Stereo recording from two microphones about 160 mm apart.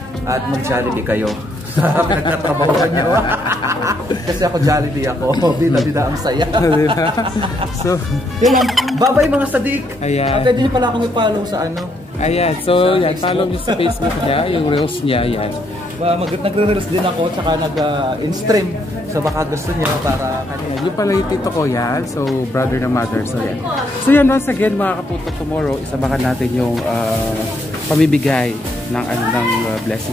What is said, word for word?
At mag-Jollibee kayo sa pinagtatrabaho nyo. Kasi ako Jollibee ako. Bida-bida ang saya. So, yun, bye-bye mga sadik. Ayan. Pwede nyo pala akong i-follow sa ano. Ayan. So, yan. Follow nyo sa Facebook niya. Yung reels niya. Yan. Nagre-reels din ako. Tsaka nag-in-stream. So, baka gusto niyo para kanina. Yung pala yung tito ko yan. So, brother na mother. So, yan. So, yan. Once again, mga kaputo, tomorrow, isabakan natin yung uh, pamibigay ng, ano, ng uh, blessing.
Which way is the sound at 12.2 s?
40° left (ahead or behind).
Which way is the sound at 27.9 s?
Centre (ahead or behind).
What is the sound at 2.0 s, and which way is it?
Speech, 30° left (ahead or behind).